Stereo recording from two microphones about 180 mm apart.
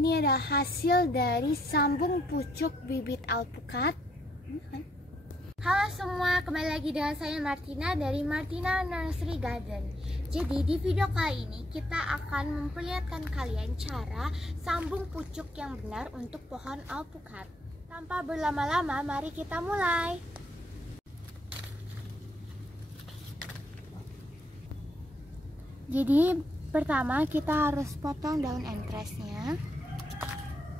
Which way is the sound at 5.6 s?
5° right (ahead or behind).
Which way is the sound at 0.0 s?
60° left (ahead or behind).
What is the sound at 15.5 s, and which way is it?
A woman's voice, 5° right (ahead or behind).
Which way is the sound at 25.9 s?
10° right (ahead or behind).